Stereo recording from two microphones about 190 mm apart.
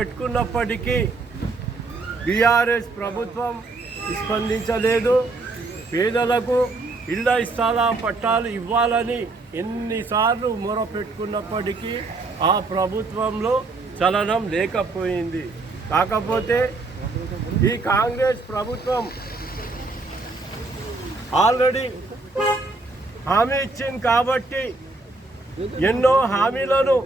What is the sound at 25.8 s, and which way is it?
A man's voice, 10° left (ahead or behind).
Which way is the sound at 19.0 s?
55° left (ahead or behind).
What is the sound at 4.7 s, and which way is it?
A man's voice, 15° left (ahead or behind).